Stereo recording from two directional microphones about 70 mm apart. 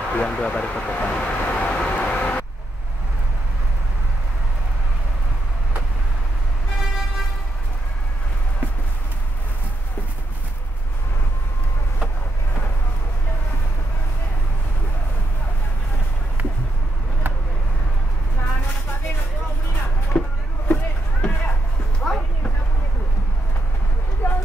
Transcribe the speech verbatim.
yang dua baris ke depan.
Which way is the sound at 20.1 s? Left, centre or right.
Centre.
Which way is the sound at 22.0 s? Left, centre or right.
Centre.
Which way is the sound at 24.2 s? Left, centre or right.
Left.